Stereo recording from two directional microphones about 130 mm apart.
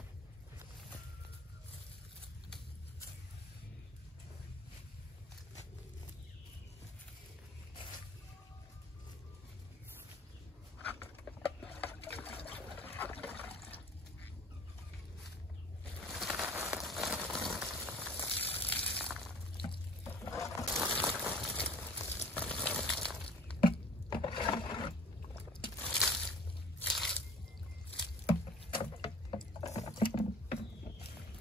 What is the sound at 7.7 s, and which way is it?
Boat, 40° left (ahead or behind).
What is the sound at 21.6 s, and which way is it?
Crumpling, 15° left (ahead or behind).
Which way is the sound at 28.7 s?
40° left (ahead or behind).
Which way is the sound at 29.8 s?
40° left (ahead or behind).